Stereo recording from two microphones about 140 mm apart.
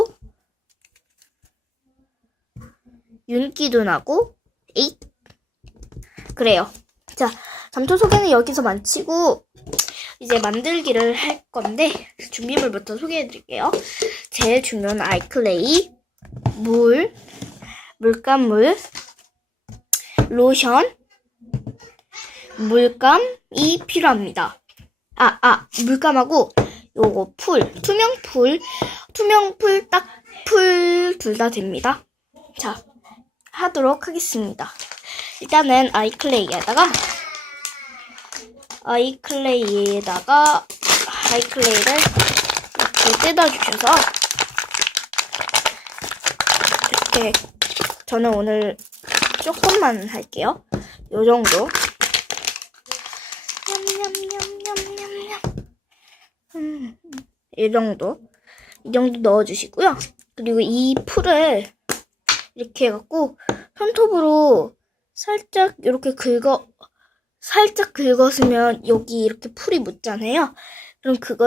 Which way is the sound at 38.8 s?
Centre (ahead or behind).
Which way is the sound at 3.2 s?
10° right (ahead or behind).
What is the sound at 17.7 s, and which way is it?
Speech, 5° right (ahead or behind).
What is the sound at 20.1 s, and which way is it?
Speech, 10° right (ahead or behind).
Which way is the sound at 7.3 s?
20° right (ahead or behind).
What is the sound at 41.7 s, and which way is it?
Crumpling, 5° left (ahead or behind).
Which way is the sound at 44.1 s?
25° left (ahead or behind).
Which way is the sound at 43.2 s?
Centre (ahead or behind).